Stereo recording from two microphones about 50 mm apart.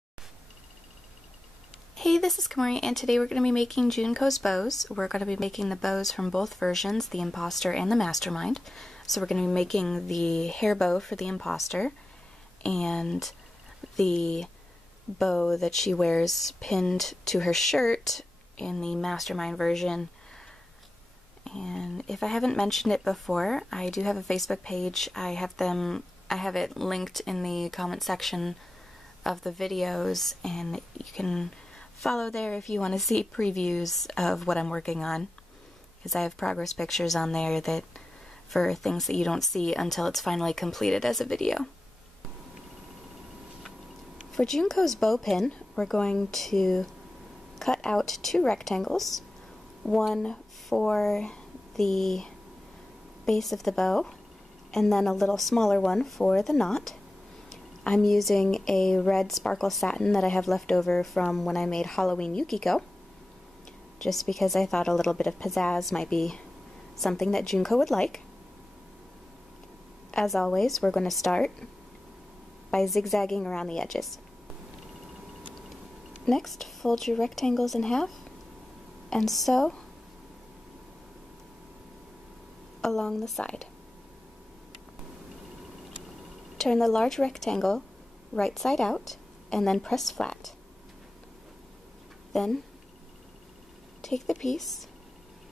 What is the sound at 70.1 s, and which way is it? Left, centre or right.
A woman's voice, centre.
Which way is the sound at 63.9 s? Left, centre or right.
Centre.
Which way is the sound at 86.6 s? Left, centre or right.
Centre.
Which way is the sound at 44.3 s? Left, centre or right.
Centre.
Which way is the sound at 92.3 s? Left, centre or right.
Centre.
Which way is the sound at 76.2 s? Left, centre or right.
Centre.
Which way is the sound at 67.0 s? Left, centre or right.
Centre.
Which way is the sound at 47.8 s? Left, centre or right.
Centre.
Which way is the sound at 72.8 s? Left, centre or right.
Centre.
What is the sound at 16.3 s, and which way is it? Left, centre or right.
Speech, centre.